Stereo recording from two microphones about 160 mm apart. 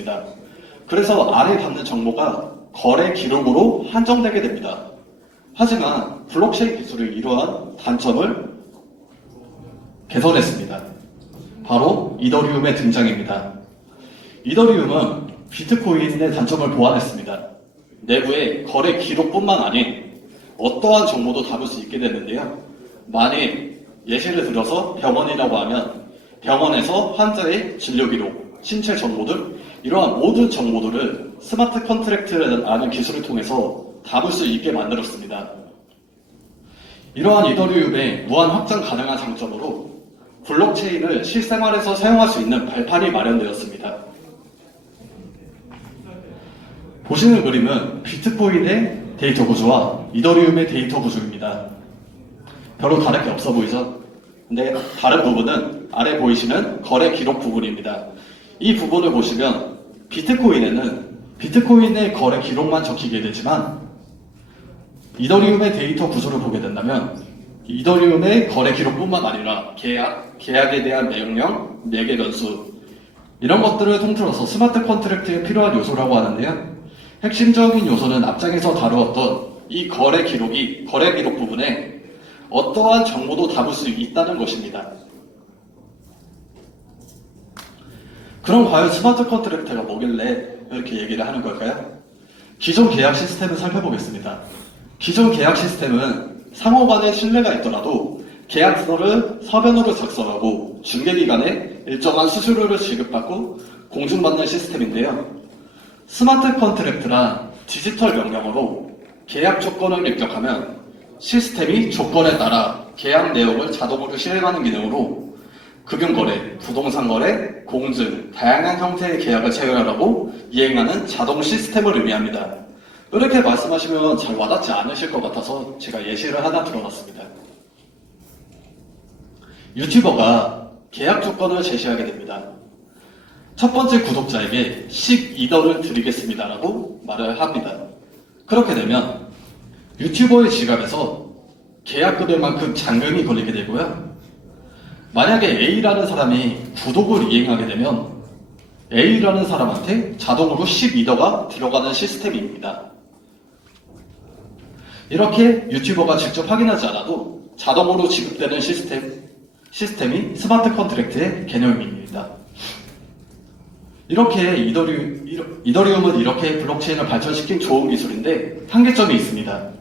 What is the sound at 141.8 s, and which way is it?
A man's voice, 45° left (ahead or behind).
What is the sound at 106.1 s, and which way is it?
A man's voice, 45° left (ahead or behind).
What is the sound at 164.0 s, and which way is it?
A man's voice, 45° left (ahead or behind).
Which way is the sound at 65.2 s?
45° left (ahead or behind).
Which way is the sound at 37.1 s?
45° left (ahead or behind).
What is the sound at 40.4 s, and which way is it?
A man's voice, 45° left (ahead or behind).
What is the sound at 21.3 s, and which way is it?
A man's voice, 45° left (ahead or behind).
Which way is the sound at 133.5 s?
40° left (ahead or behind).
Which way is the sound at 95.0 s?
45° left (ahead or behind).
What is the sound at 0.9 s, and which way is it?
A man's voice, 45° left (ahead or behind).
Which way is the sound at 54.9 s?
45° left (ahead or behind).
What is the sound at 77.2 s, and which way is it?
A man's voice, 45° left (ahead or behind).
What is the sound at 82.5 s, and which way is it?
A man's voice, 40° left (ahead or behind).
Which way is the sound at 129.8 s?
40° left (ahead or behind).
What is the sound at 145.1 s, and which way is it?
A man's voice, 45° left (ahead or behind).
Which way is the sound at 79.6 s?
40° left (ahead or behind).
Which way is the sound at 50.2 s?
45° left (ahead or behind).